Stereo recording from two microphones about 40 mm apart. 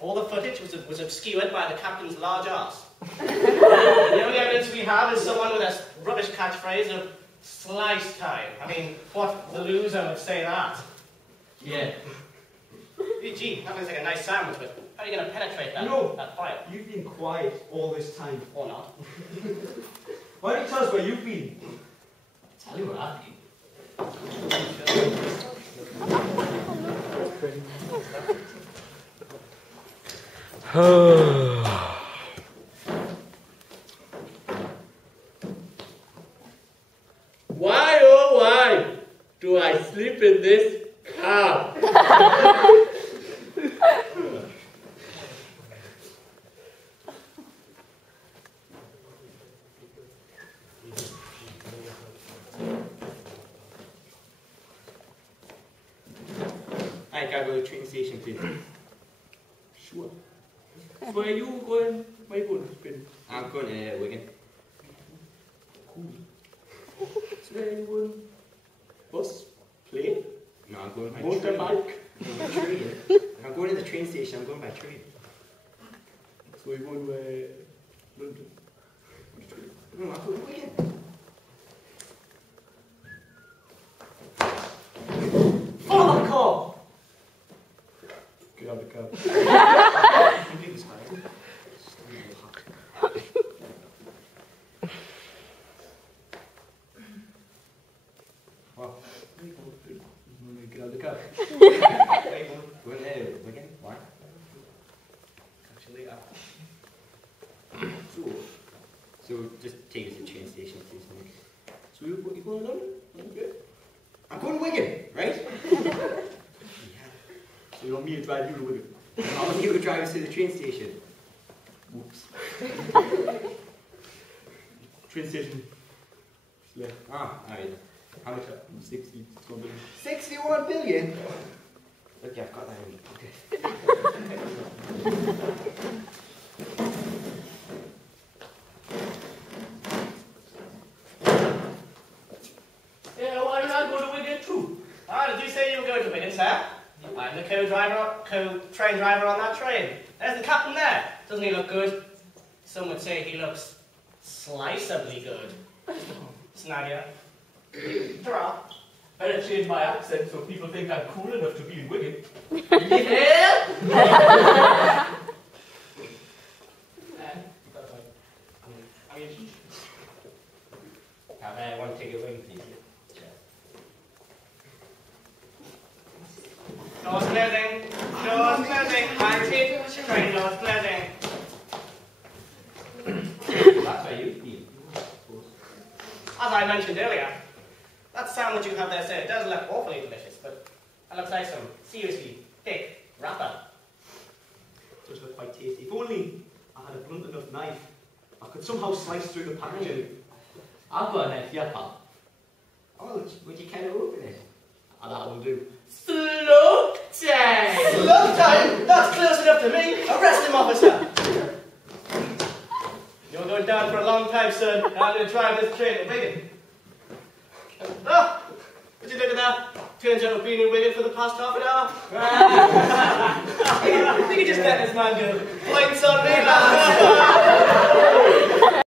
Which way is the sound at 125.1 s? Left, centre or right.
Centre.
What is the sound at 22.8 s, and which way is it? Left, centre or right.
A man's voice, centre.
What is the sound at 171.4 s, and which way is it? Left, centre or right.
Bird, centre.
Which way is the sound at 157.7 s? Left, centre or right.
Centre.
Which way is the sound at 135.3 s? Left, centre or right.
Centre.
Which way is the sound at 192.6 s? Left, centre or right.
Centre.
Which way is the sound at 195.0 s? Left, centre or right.
Centre.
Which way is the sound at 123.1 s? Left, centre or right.
Centre.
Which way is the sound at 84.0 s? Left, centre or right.
Centre.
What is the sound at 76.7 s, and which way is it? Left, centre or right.
A man's voice, centre.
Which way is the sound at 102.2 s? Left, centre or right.
Centre.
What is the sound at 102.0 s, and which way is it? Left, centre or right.
Chuckle, right.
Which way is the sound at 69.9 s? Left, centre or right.
Centre.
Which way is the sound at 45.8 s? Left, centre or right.
Centre.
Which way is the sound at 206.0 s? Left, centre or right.
Centre.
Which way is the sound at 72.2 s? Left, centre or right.
Right.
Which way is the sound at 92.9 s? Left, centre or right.
Right.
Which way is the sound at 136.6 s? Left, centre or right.
Centre.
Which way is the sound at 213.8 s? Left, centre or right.
Centre.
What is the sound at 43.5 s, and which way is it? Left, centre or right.
Chuckle, right.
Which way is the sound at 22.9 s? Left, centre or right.
Centre.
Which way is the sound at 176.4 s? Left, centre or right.
Centre.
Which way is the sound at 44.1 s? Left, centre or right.
Centre.